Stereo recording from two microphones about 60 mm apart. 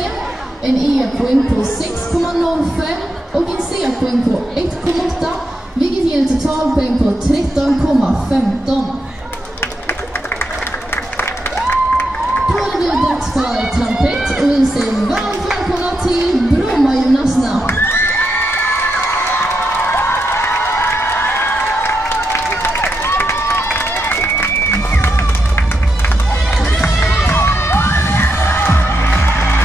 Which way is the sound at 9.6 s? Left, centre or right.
Left.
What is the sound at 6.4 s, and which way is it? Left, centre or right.
Speech, centre.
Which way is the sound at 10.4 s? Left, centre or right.
Left.